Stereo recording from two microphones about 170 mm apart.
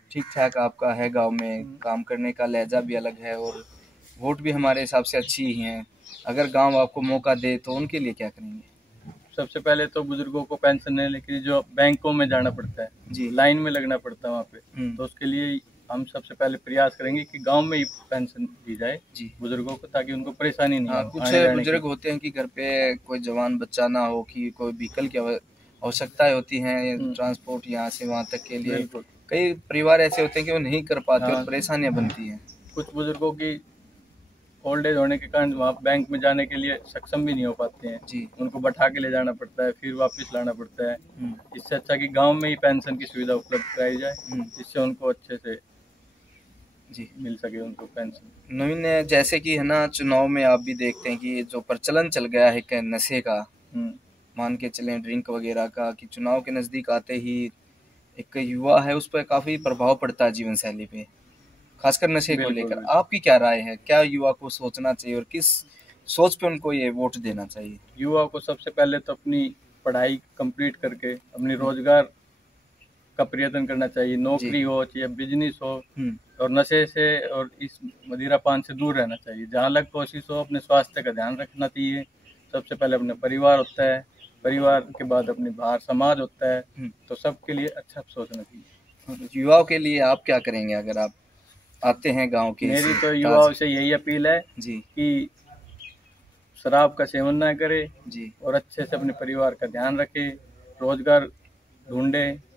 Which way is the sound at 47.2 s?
15° left (ahead or behind).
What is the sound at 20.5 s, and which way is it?
Speech, 10° left (ahead or behind).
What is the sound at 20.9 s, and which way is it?
Speech, centre (ahead or behind).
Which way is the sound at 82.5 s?
15° left (ahead or behind).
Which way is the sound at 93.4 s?
10° left (ahead or behind).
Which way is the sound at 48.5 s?
Centre (ahead or behind).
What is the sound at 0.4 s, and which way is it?
Speech, 5° right (ahead or behind).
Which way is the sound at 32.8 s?
15° left (ahead or behind).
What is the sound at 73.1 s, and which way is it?
Speech, 15° left (ahead or behind).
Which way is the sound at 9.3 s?
15° left (ahead or behind).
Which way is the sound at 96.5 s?
10° left (ahead or behind).